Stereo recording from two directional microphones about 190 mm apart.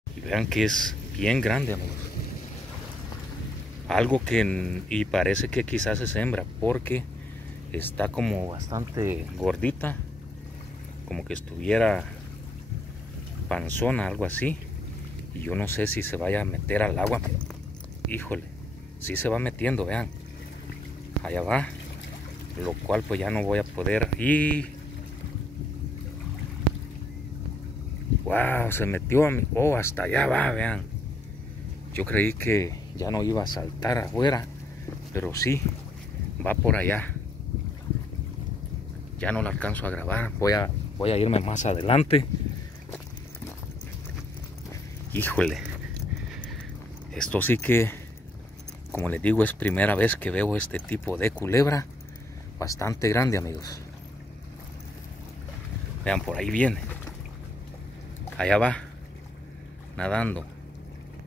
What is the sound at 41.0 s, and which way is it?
Speech, 30° left (ahead or behind).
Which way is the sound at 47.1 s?
5° left (ahead or behind).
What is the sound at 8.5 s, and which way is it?
Speech, 15° right (ahead or behind).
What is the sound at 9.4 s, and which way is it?
Speech, 5° left (ahead or behind).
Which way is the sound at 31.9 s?
10° left (ahead or behind).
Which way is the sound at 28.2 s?
10° left (ahead or behind).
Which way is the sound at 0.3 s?
Centre (ahead or behind).